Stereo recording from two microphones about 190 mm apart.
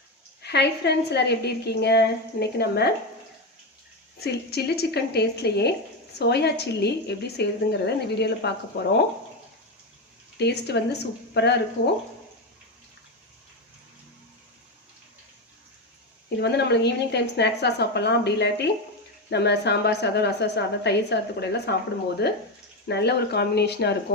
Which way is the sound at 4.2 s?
55° left (ahead or behind).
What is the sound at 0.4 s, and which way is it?
A woman's voice, 60° left (ahead or behind).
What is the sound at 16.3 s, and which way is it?
A woman's voice, 65° left (ahead or behind).